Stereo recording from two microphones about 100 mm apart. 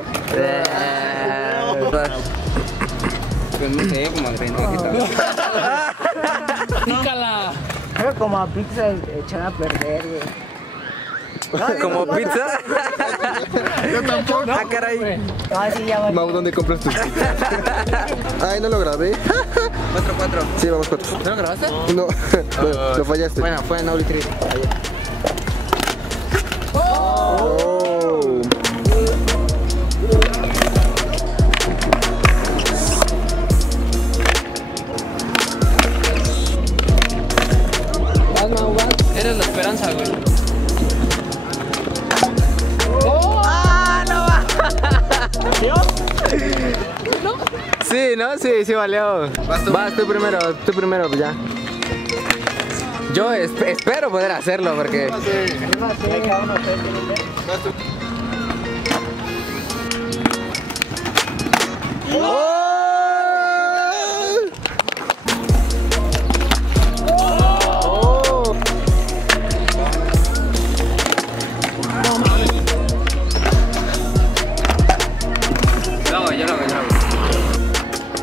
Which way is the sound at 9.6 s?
20° left (ahead or behind).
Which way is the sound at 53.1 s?
10° right (ahead or behind).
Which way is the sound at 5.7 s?
15° right (ahead or behind).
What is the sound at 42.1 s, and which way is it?
Music, centre (ahead or behind).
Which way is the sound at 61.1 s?
Centre (ahead or behind).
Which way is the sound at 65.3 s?
Centre (ahead or behind).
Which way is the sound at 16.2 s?
55° left (ahead or behind).